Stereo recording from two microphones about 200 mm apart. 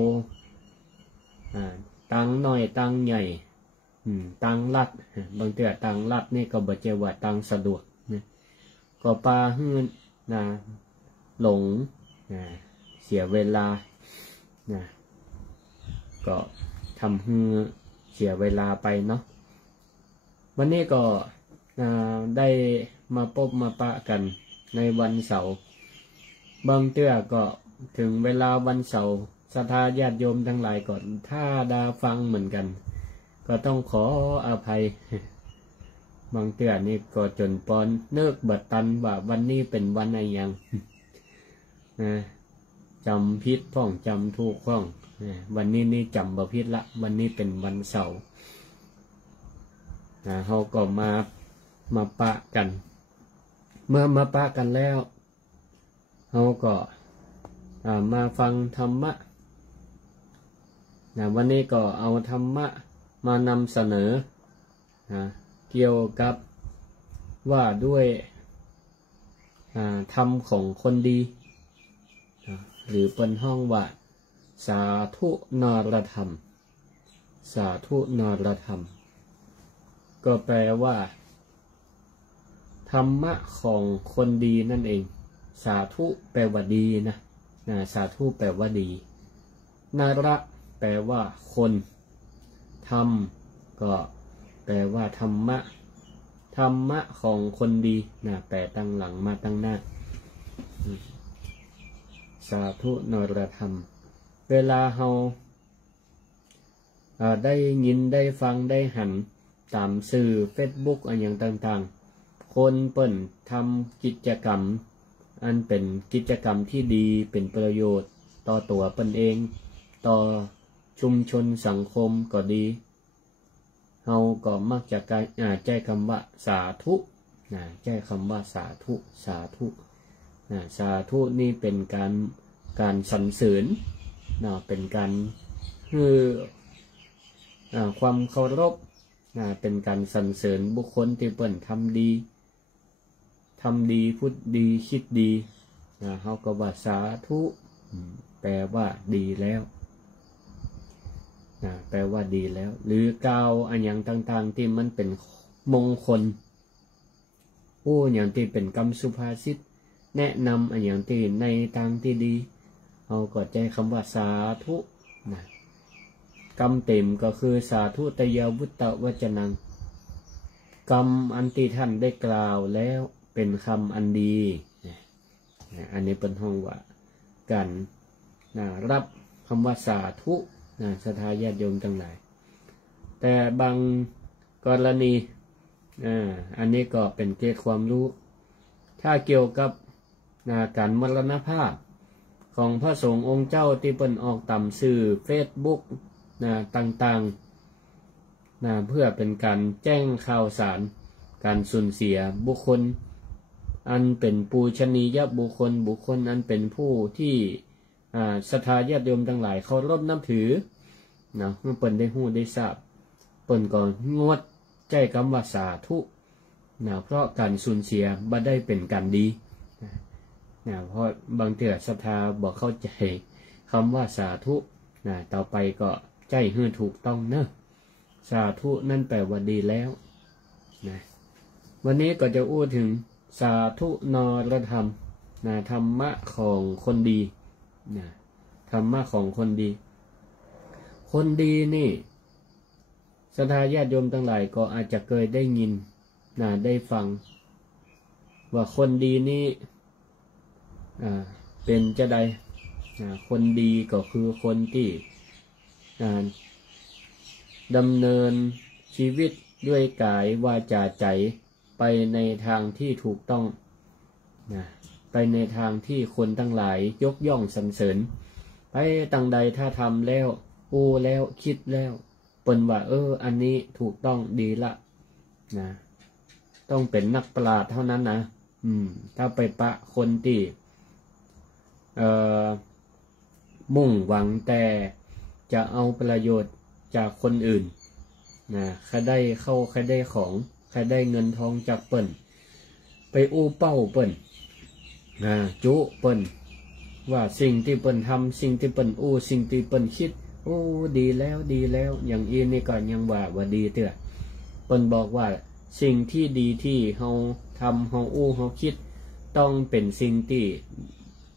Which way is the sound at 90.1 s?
15° right (ahead or behind).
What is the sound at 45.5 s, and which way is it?
Speech, 15° right (ahead or behind).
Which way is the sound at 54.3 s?
15° right (ahead or behind).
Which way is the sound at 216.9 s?
15° right (ahead or behind).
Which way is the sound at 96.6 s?
15° right (ahead or behind).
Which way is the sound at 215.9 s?
30° right (ahead or behind).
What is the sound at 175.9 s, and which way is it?
Speech, 15° right (ahead or behind).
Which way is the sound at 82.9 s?
15° right (ahead or behind).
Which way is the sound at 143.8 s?
15° right (ahead or behind).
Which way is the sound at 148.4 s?
15° right (ahead or behind).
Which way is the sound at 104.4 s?
15° right (ahead or behind).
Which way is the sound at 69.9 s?
15° right (ahead or behind).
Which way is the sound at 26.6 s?
15° right (ahead or behind).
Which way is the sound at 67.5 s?
15° right (ahead or behind).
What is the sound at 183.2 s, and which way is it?
Speech, 10° right (ahead or behind).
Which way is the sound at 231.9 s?
10° right (ahead or behind).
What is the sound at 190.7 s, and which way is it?
Speech, 10° right (ahead or behind).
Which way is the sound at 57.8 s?
15° right (ahead or behind).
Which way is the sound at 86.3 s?
10° right (ahead or behind).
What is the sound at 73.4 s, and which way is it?
Speech, 20° right (ahead or behind).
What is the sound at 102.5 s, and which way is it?
Speech, 15° right (ahead or behind).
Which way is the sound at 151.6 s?
15° right (ahead or behind).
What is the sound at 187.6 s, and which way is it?
Speech, 30° right (ahead or behind).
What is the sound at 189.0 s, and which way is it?
Speech, 10° right (ahead or behind).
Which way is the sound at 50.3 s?
15° right (ahead or behind).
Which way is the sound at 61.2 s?
15° right (ahead or behind).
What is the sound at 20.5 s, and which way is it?
Speech, 15° right (ahead or behind).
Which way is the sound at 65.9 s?
15° right (ahead or behind).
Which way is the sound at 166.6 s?
15° right (ahead or behind).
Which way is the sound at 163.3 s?
15° right (ahead or behind).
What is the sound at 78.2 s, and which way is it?
Speech, 20° right (ahead or behind).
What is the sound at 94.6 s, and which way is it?
Speech, 10° right (ahead or behind).